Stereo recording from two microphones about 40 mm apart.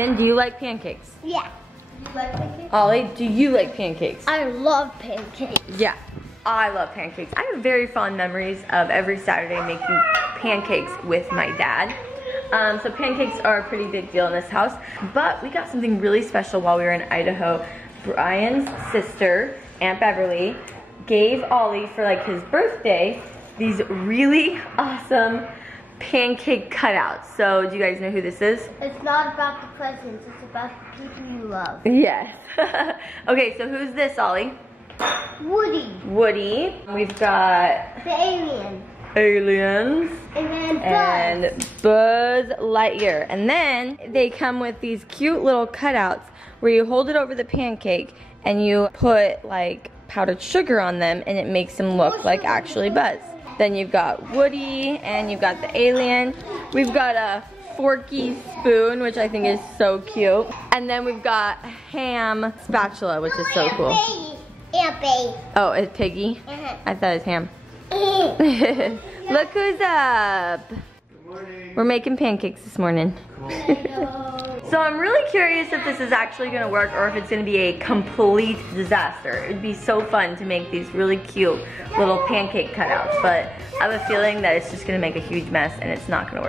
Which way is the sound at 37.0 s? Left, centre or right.
Left.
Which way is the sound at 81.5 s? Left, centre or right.
Right.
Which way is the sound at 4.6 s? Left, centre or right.
Centre.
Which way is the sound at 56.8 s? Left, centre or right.
Right.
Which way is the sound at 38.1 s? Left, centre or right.
Left.